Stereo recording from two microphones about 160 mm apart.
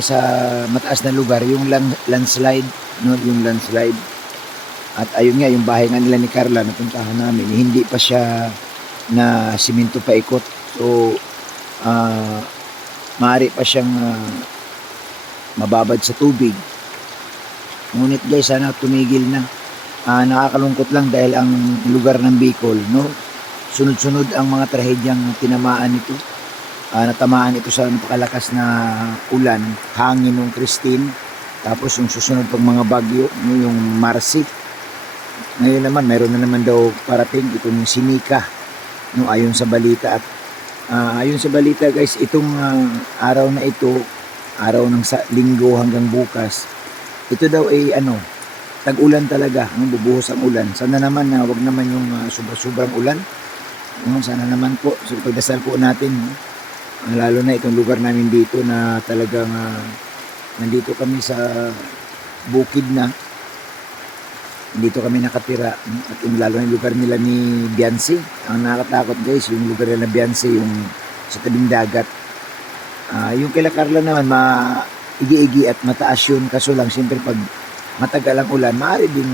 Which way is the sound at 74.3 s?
20° right (ahead or behind).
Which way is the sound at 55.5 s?
25° right (ahead or behind).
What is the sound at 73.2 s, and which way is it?
Speech, 5° right (ahead or behind).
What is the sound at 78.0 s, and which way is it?
Speech, 15° right (ahead or behind).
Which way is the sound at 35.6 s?
20° right (ahead or behind).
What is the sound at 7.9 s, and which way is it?
Speech, 5° right (ahead or behind).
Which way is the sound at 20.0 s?
5° right (ahead or behind).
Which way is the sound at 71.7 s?
15° right (ahead or behind).